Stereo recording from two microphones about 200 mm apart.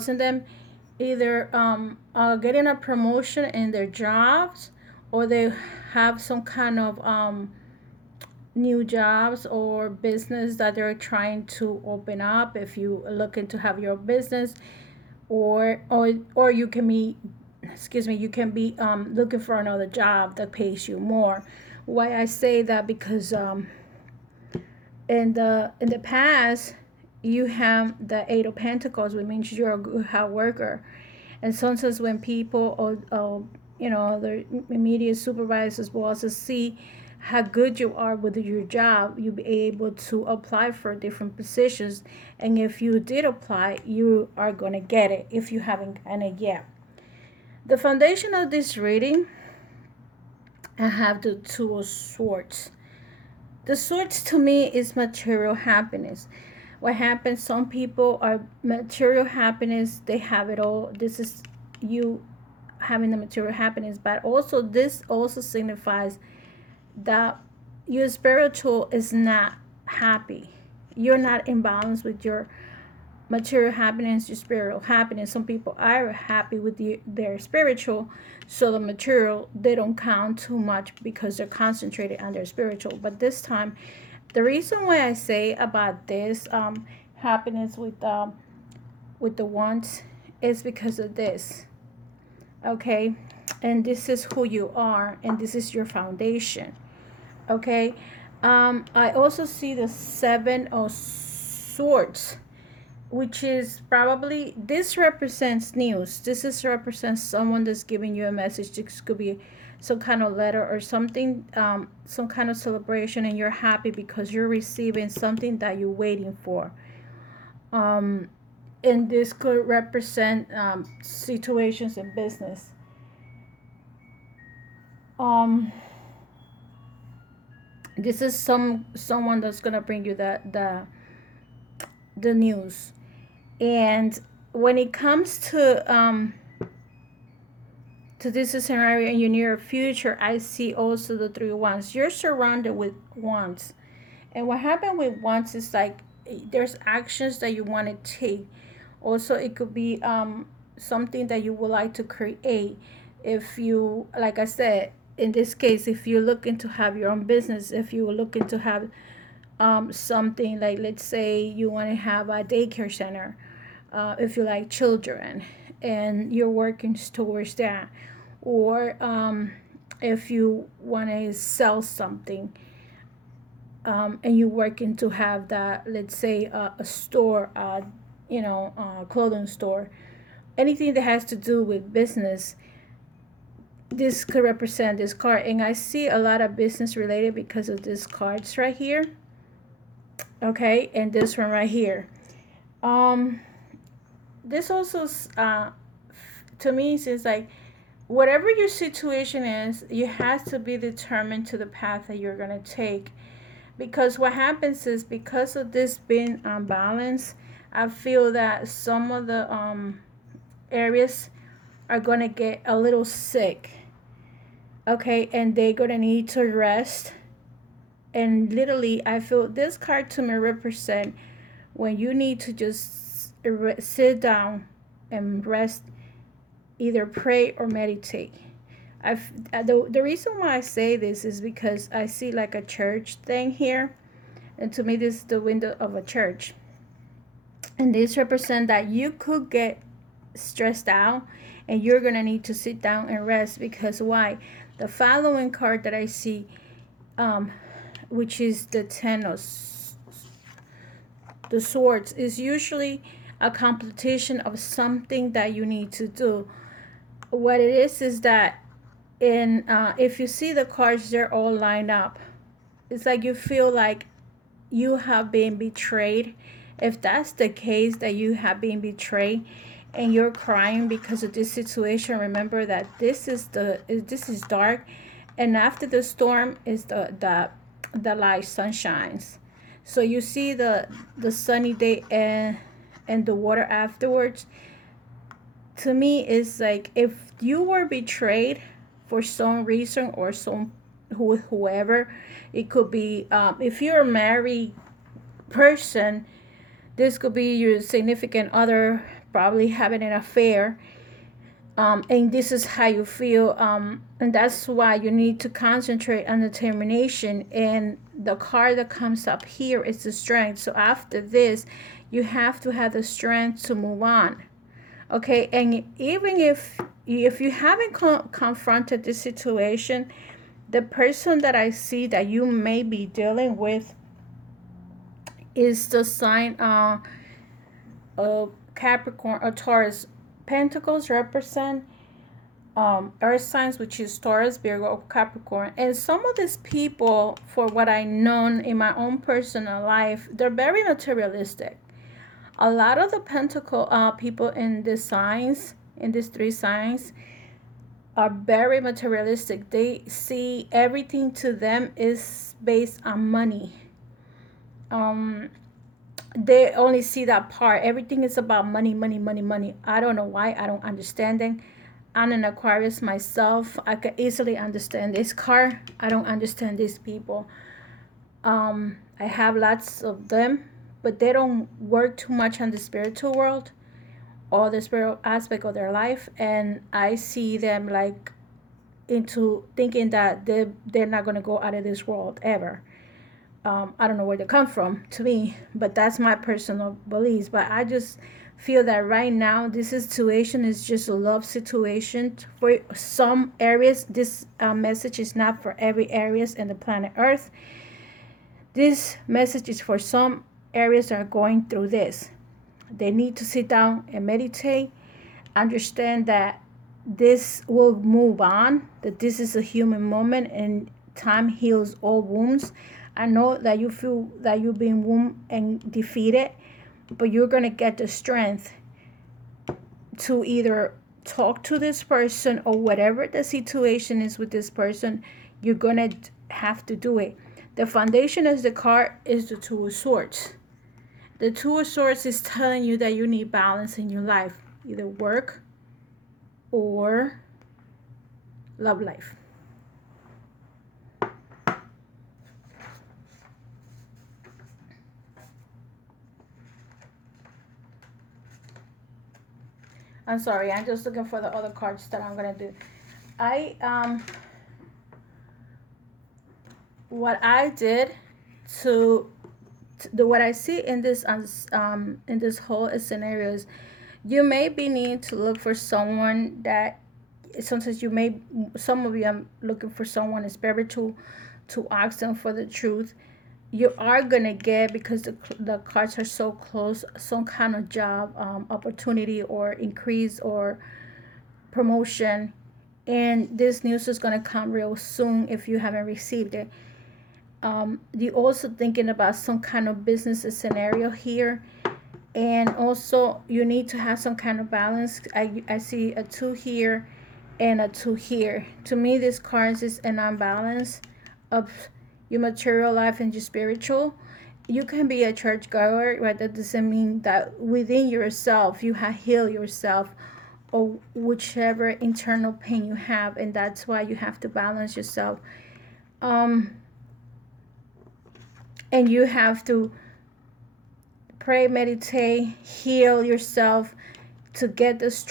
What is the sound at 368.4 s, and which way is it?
A woman's voice, 60° right (ahead or behind).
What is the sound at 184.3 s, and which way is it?
Speech, 45° right (ahead or behind).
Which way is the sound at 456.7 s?
55° right (ahead or behind).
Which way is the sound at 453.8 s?
50° right (ahead or behind).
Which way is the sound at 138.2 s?
45° right (ahead or behind).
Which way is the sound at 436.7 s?
55° right (ahead or behind).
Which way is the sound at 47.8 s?
55° right (ahead or behind).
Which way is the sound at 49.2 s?
55° right (ahead or behind).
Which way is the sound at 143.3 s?
45° right (ahead or behind).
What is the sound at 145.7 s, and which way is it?
A woman's voice, 50° right (ahead or behind).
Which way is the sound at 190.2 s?
45° right (ahead or behind).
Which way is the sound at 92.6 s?
50° right (ahead or behind).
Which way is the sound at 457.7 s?
60° right (ahead or behind).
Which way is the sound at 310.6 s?
50° right (ahead or behind).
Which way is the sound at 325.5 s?
50° right (ahead or behind).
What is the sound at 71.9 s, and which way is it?
Speech, 40° right (ahead or behind).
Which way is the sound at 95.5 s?
50° right (ahead or behind).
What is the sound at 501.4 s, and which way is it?
A woman's voice, 50° right (ahead or behind).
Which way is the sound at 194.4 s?
60° right (ahead or behind).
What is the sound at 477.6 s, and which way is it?
Speech, 50° right (ahead or behind).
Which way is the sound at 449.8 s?
55° right (ahead or behind).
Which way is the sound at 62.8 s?
45° right (ahead or behind).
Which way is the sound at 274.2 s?
15° right (ahead or behind).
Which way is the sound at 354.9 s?
60° right (ahead or behind).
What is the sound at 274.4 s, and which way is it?
Speech, 40° right (ahead or behind).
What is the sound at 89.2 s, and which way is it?
Speech, 50° right (ahead or behind).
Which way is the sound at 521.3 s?
50° right (ahead or behind).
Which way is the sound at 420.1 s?
45° right (ahead or behind).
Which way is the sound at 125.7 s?
30° right (ahead or behind).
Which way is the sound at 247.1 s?
50° right (ahead or behind).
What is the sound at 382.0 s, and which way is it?
A woman's voice, 55° right (ahead or behind).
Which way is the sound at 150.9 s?
55° right (ahead or behind).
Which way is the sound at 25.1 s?
45° right (ahead or behind).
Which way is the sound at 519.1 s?
50° right (ahead or behind).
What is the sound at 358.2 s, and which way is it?
A woman's voice, 60° right (ahead or behind).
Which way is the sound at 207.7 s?
60° right (ahead or behind).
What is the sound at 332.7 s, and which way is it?
Speech, 50° right (ahead or behind).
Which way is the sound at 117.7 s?
50° right (ahead or behind).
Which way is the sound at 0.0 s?
50° right (ahead or behind).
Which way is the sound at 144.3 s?
35° right (ahead or behind).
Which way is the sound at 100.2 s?
40° right (ahead or behind).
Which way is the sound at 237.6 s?
45° right (ahead or behind).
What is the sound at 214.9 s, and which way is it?
A woman's voice, 40° right (ahead or behind).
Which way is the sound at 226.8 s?
45° right (ahead or behind).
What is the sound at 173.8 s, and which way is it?
Speech, 50° right (ahead or behind).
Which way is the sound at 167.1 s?
50° right (ahead or behind).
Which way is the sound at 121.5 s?
30° right (ahead or behind).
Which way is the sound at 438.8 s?
55° right (ahead or behind).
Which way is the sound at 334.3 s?
55° right (ahead or behind).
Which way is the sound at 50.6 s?
55° right (ahead or behind).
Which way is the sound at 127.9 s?
40° right (ahead or behind).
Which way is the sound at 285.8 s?
45° right (ahead or behind).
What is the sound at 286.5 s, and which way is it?
A woman's voice, 50° right (ahead or behind).